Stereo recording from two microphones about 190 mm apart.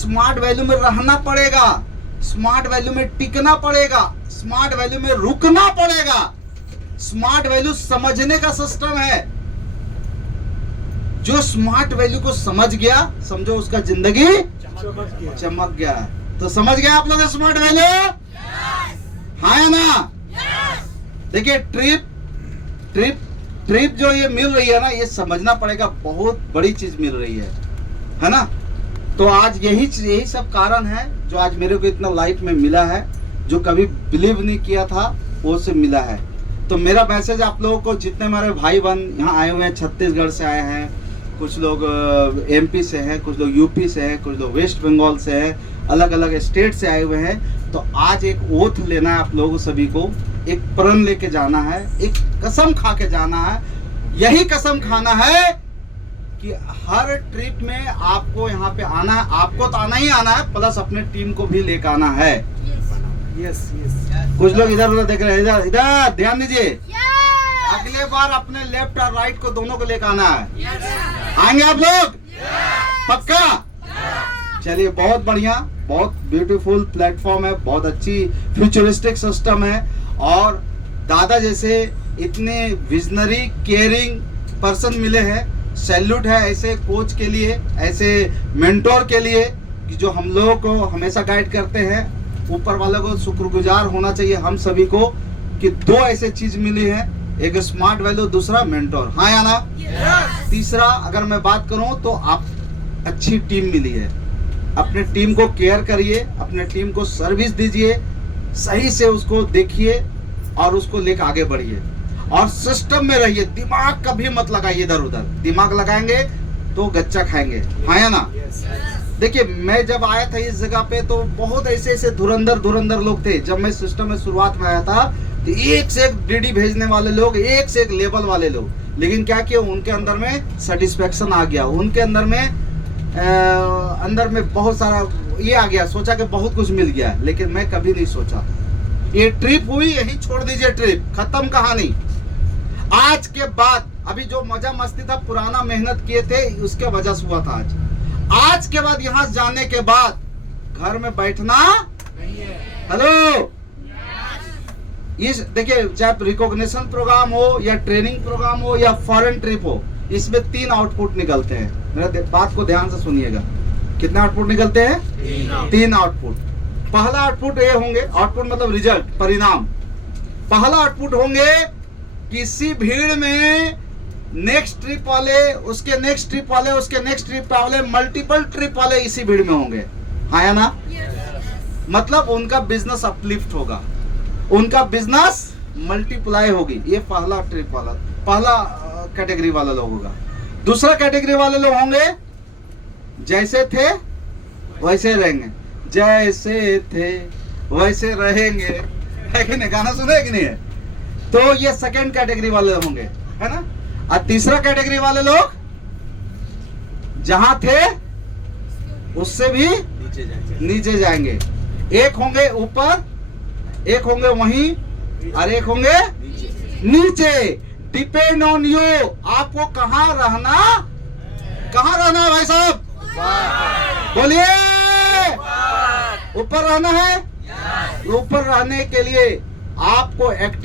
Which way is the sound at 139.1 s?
45° right (ahead or behind).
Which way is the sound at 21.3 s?
50° right (ahead or behind).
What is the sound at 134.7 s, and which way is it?
Speech, 50° right (ahead or behind).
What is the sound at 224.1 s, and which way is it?
A man's voice, 50° right (ahead or behind).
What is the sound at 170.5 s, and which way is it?
A man's voice, 55° right (ahead or behind).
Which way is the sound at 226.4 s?
50° right (ahead or behind).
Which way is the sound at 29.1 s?
50° right (ahead or behind).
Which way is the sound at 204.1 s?
50° right (ahead or behind).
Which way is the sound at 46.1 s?
45° right (ahead or behind).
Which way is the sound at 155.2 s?
50° right (ahead or behind).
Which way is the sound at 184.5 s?
50° right (ahead or behind).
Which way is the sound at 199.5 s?
45° right (ahead or behind).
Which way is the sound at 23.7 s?
50° right (ahead or behind).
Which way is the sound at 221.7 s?
50° right (ahead or behind).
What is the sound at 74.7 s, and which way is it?
Speech, 45° right (ahead or behind).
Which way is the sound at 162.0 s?
50° right (ahead or behind).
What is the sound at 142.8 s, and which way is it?
Speech, 50° right (ahead or behind).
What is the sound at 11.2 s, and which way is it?
A man's voice, 50° right (ahead or behind).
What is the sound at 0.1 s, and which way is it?
A man's voice, 50° right (ahead or behind).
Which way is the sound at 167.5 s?
50° right (ahead or behind).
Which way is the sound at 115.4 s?
45° right (ahead or behind).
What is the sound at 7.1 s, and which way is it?
A man's voice, 50° right (ahead or behind).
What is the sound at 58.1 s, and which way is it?
Speech, 45° right (ahead or behind).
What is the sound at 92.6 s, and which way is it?
Speech, 50° right (ahead or behind).